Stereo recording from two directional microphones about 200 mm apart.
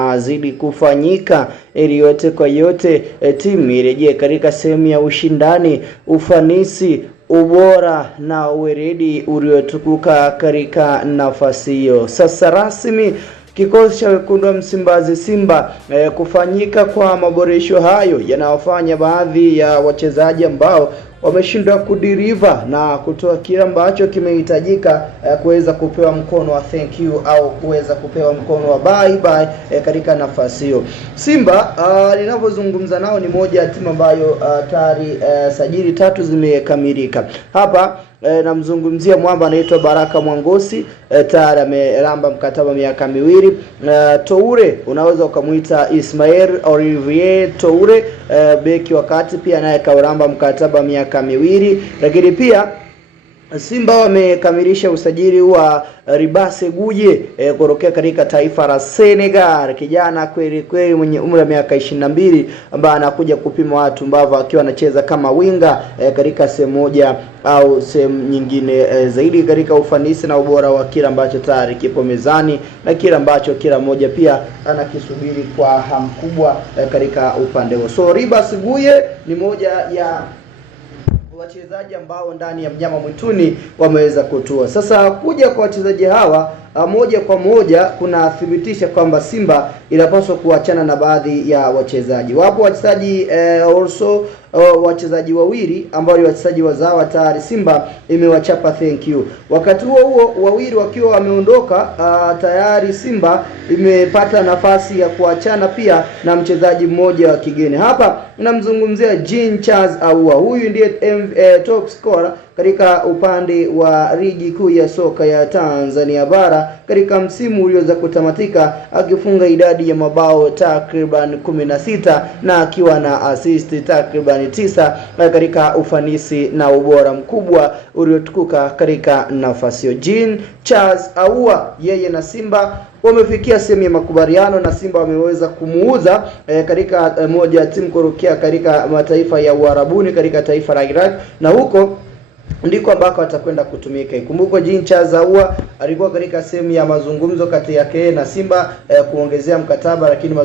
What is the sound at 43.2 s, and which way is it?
Speech, 40° left (ahead or behind).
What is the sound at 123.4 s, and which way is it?
Speech, 45° left (ahead or behind).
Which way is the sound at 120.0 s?
30° left (ahead or behind).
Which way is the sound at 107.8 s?
40° left (ahead or behind).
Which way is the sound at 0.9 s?
35° left (ahead or behind).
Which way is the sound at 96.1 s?
45° left (ahead or behind).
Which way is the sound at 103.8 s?
45° left (ahead or behind).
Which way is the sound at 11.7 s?
35° left (ahead or behind).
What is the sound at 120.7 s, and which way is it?
Speech, 40° left (ahead or behind).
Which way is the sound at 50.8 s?
45° left (ahead or behind).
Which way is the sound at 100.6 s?
45° left (ahead or behind).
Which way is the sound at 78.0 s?
35° left (ahead or behind).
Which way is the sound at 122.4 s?
30° left (ahead or behind).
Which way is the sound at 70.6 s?
35° left (ahead or behind).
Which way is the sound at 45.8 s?
40° left (ahead or behind).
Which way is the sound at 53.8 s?
30° left (ahead or behind).